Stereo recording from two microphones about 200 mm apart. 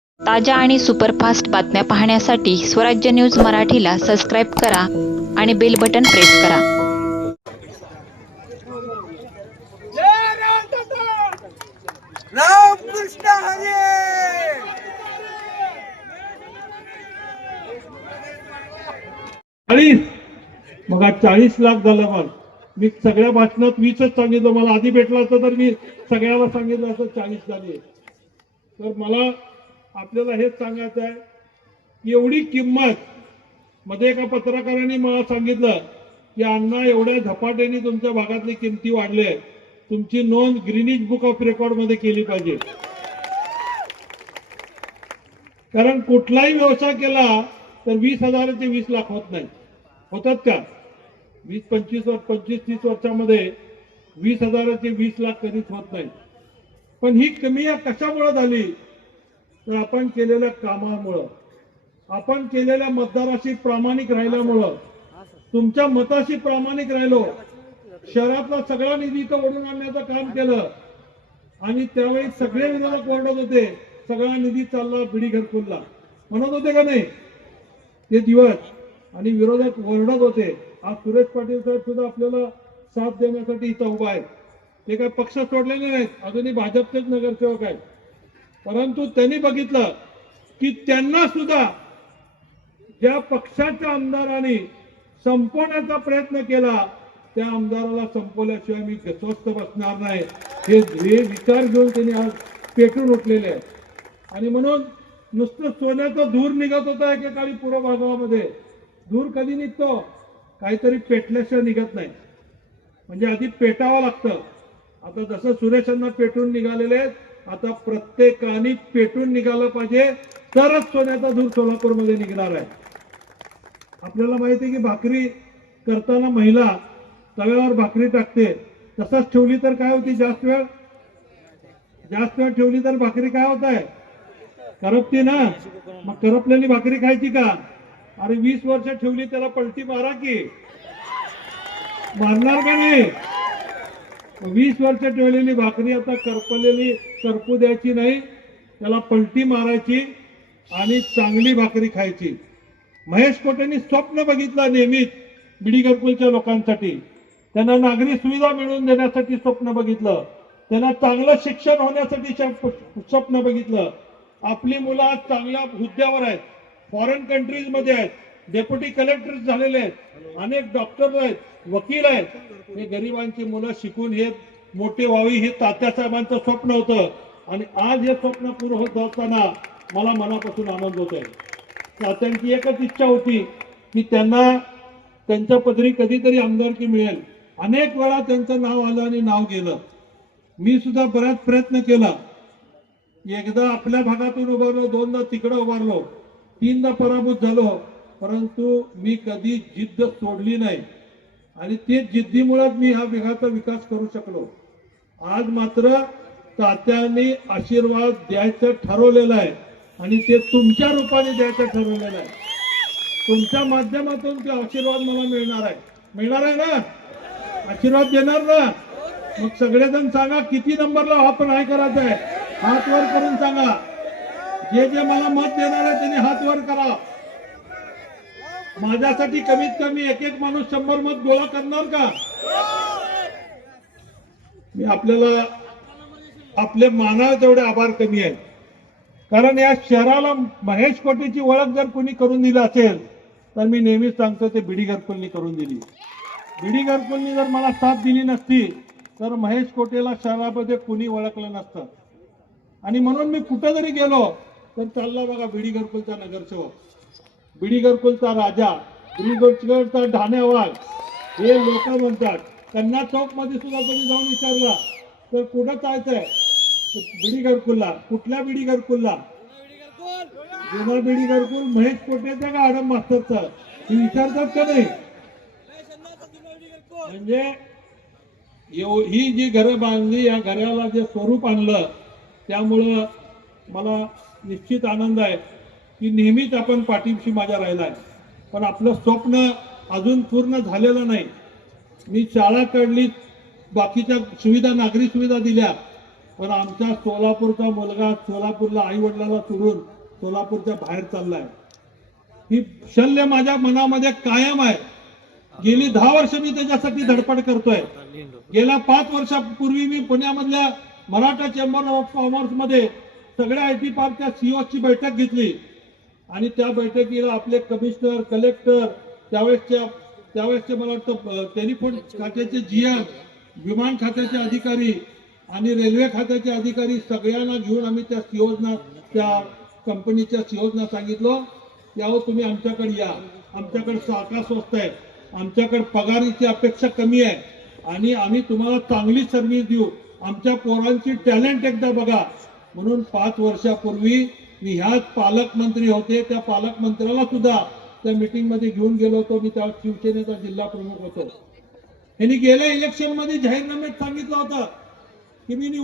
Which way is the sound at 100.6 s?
30° right (ahead or behind).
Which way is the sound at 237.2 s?
60° right (ahead or behind).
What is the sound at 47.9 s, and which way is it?
A man's voice, 50° right (ahead or behind).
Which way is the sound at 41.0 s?
55° right (ahead or behind).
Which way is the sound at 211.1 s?
60° right (ahead or behind).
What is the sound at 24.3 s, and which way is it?
A man's voice, 55° right (ahead or behind).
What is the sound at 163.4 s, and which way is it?
A man's voice, 55° left (ahead or behind).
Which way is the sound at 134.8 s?
50° right (ahead or behind).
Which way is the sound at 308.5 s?
50° right (ahead or behind).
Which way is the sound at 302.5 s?
50° right (ahead or behind).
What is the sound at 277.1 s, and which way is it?
A man's voice, 45° right (ahead or behind).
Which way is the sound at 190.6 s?
60° right (ahead or behind).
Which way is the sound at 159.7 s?
15° left (ahead or behind).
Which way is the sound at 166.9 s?
50° left (ahead or behind).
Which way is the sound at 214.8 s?
80° right.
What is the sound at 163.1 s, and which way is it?
A man's voice, 40° left (ahead or behind).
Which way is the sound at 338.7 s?
60° right (ahead or behind).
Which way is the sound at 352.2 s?
55° right (ahead or behind).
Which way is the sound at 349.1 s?
55° right (ahead or behind).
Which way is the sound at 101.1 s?
55° right (ahead or behind).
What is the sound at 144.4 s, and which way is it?
A man's voice, 55° right (ahead or behind).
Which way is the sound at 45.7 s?
45° right (ahead or behind).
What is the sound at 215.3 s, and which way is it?
A man's voice, 60° right (ahead or behind).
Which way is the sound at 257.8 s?
45° right (ahead or behind).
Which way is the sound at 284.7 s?
55° right (ahead or behind).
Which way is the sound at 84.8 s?
50° right (ahead or behind).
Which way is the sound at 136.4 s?
55° right (ahead or behind).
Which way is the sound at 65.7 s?
50° right (ahead or behind).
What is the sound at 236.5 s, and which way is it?
A man's voice, 60° right (ahead or behind).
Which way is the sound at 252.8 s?
20° right (ahead or behind).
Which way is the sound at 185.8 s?
40° right (ahead or behind).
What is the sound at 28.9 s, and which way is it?
A man's voice, 50° right (ahead or behind).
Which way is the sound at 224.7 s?
60° right (ahead or behind).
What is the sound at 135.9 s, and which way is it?
A man's voice, 40° right (ahead or behind).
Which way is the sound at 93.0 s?
55° right (ahead or behind).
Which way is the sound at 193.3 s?
60° right (ahead or behind).